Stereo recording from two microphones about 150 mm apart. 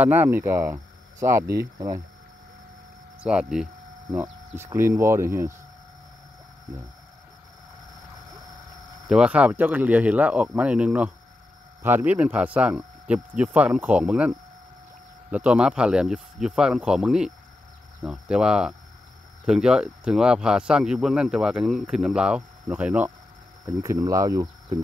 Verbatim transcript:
น้ำนี่ก็สะอาดดีอะไรสะอาดดีเนาะ it's clean water here แต่ว่าข้าพเจ้าก็เหลียวเห็นแล้วออกมาหน่อยนึงเนาะผาดวิทย์เป็นผาดสร้างเก็บยุบฟากน้ำของบางนั้นแล้วต่อมาผาแหลมยุบฟากน้ำของบางนี้เนาะแต่ว่าถึงจะถึงว่าผาสร้างอยู่เบื้องนั้นแต่ว่ากันยังขึ้นน้ำล้าวเนาะใครเนาะกันยังขึ้นน้ำล้าวอยู่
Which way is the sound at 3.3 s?
5° right (ahead or behind).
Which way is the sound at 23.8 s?
20° right (ahead or behind).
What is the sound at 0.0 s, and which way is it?
Speech, 15° right (ahead or behind).